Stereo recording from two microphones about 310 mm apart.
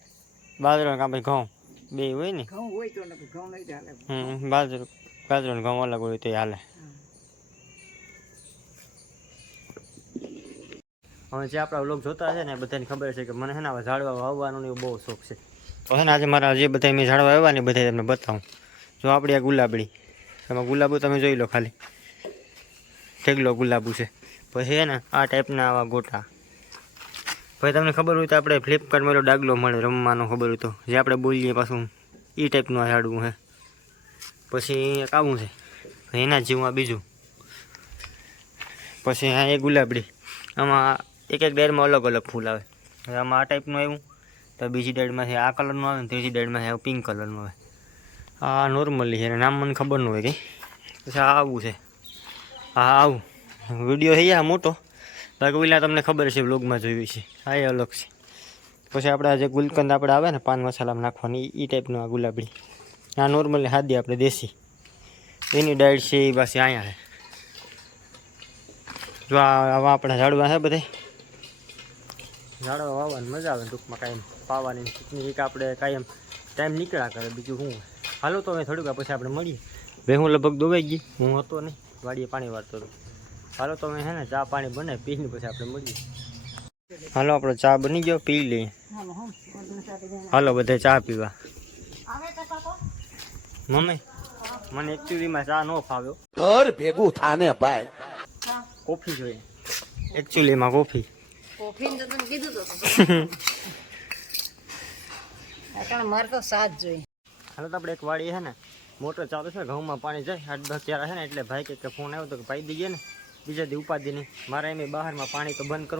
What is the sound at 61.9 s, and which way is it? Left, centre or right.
A man's voice, centre.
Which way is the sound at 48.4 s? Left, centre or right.
Centre.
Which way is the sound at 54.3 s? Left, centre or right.
Centre.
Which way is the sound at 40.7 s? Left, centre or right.
Left.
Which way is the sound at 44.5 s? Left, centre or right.
Centre.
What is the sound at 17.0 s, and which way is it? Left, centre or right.
Speech, left.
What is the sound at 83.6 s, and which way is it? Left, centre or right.
Speech, centre.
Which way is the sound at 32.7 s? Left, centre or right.
Left.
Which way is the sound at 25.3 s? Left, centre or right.
Left.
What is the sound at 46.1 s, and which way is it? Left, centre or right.
Speech, centre.